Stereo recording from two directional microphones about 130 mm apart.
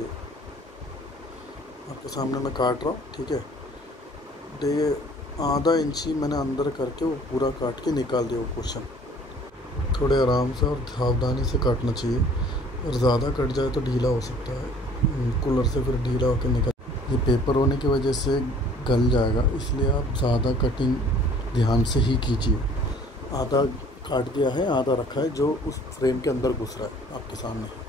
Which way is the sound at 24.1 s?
35° left (ahead or behind).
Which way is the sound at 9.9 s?
35° left (ahead or behind).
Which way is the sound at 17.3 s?
35° left (ahead or behind).